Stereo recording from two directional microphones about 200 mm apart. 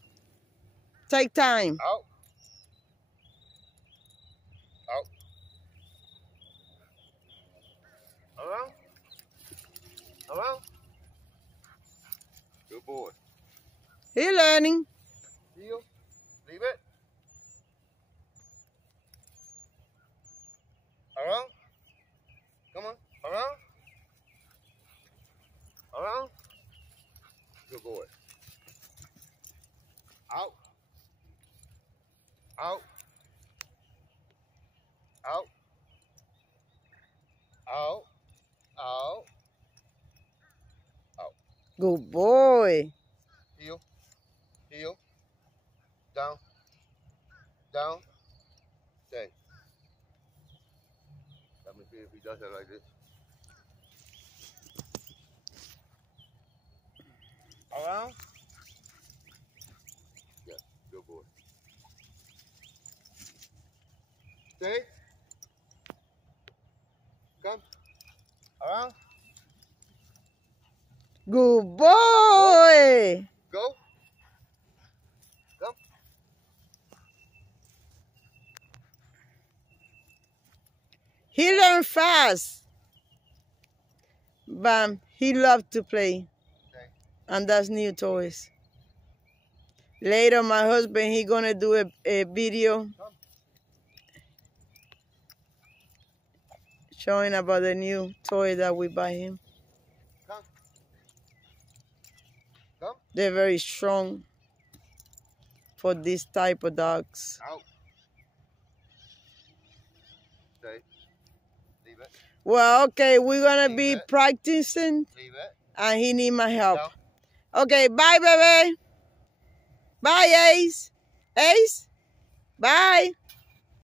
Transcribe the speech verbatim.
Take time. Out. Out. Around. Around. Good boy. He's learning. Heel. Leave it. Around. Come on. Around. Around. Good boy. Out. Out. Out. Out. Out. Out. Good boy. Heel. Heel. Down. Down. Stay. Let me see if he does it like this. Around. Yeah, good boy. Stay. Come. Around. Good boy. Go. Go. Come. He learned fast, but he loved to play. And that's new toys. Later, my husband, he gonna do a, a video showing about the new toy that we buy him. Come. Come. They're very strong for this type of dogs. Out. Stay. Leave it. Well, okay, we're gonna Leave be it. practicing. Leave it. And he need my help. No. Okay, bye, baby. Bye, Ace. Ace, bye.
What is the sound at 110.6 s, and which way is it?
Speech, 5° right (ahead or behind).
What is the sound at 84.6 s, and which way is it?
Speech, centre (ahead or behind).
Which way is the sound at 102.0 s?
Centre (ahead or behind).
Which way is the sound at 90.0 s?
Centre (ahead or behind).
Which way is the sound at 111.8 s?
Centre (ahead or behind).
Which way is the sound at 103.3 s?
Centre (ahead or behind).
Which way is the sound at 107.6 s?
15° right (ahead or behind).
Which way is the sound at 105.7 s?
Centre (ahead or behind).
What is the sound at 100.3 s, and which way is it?
Speech, 15° right (ahead or behind).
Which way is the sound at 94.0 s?
5° left (ahead or behind).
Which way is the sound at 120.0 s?
Centre (ahead or behind).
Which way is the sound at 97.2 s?
15° left (ahead or behind).